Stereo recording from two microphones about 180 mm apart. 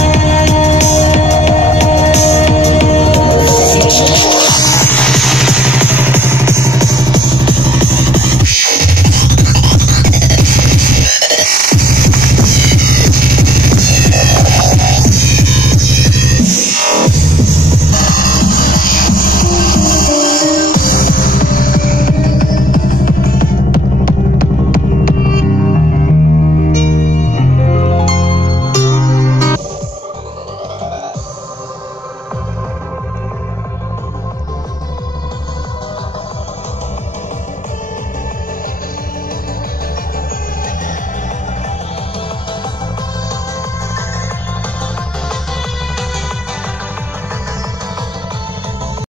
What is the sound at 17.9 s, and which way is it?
Music, 50° left (ahead or behind).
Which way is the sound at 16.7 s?
50° right (ahead or behind).